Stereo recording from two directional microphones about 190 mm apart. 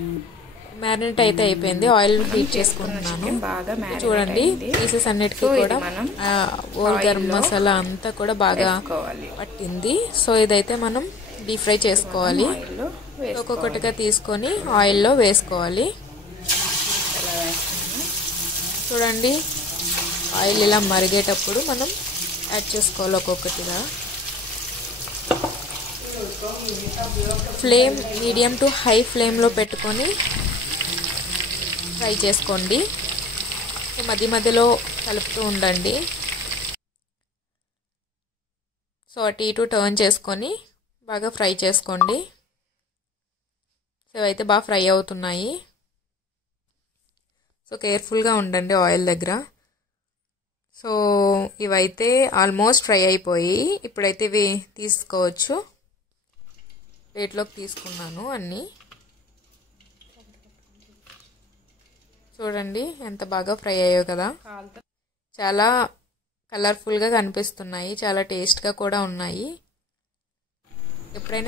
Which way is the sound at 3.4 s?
5° right (ahead or behind).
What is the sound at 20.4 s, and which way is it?
A woman's voice, 25° left (ahead or behind).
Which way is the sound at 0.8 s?
25° left (ahead or behind).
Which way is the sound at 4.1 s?
25° left (ahead or behind).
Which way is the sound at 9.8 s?
25° left (ahead or behind).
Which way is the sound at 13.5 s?
25° left (ahead or behind).